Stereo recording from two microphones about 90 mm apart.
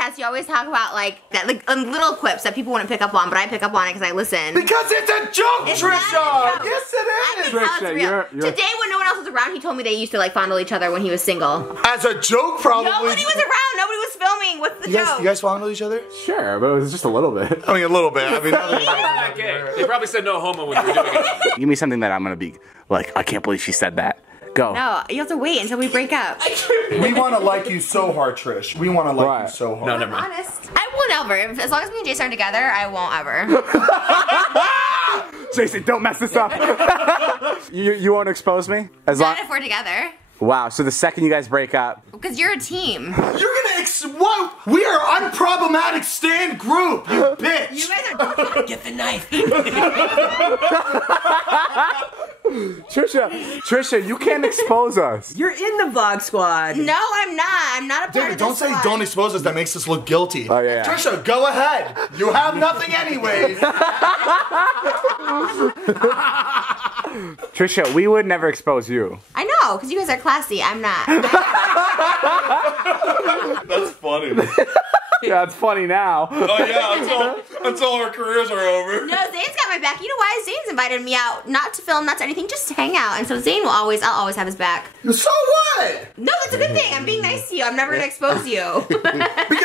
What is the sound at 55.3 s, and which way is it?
Speech, 20° left (ahead or behind).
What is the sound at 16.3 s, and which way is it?
Speech, 50° right (ahead or behind).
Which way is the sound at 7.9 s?
5° right (ahead or behind).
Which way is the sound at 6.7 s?
25° right (ahead or behind).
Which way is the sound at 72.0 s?
10° right (ahead or behind).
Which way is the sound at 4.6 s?
35° right (ahead or behind).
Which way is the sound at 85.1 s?
45° right (ahead or behind).